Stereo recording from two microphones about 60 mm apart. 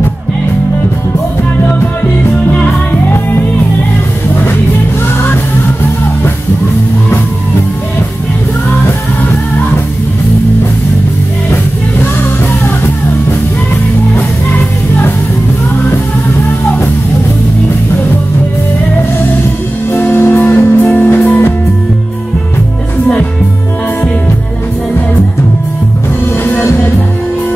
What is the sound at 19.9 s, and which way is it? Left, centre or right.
Music, left.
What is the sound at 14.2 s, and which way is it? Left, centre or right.
Music, left.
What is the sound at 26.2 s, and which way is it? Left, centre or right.
Music, left.